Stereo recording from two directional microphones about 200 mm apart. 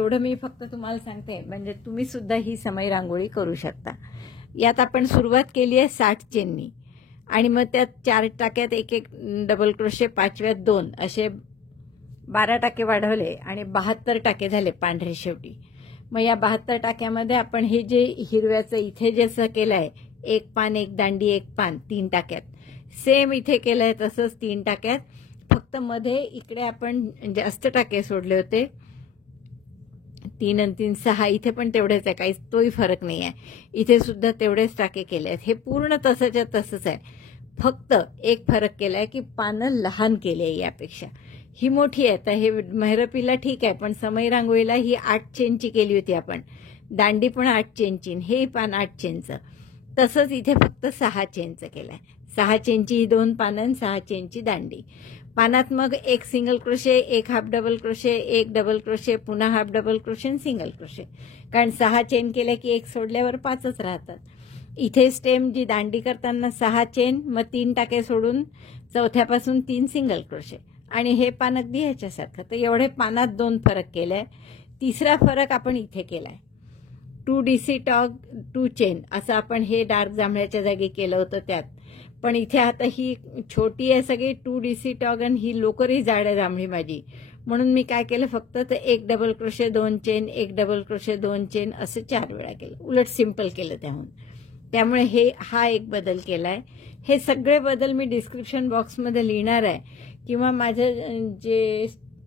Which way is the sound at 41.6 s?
40° left (ahead or behind).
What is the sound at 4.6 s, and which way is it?
A woman's voice, 35° left (ahead or behind).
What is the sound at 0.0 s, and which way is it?
A woman's voice, 30° left (ahead or behind).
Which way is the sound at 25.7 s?
25° left (ahead or behind).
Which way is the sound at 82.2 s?
35° left (ahead or behind).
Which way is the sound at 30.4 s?
40° left (ahead or behind).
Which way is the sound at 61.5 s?
30° left (ahead or behind).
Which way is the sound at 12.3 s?
10° left (ahead or behind).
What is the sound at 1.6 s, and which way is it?
A woman's voice, 5° left (ahead or behind).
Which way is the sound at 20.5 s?
35° left (ahead or behind).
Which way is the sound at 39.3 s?
15° left (ahead or behind).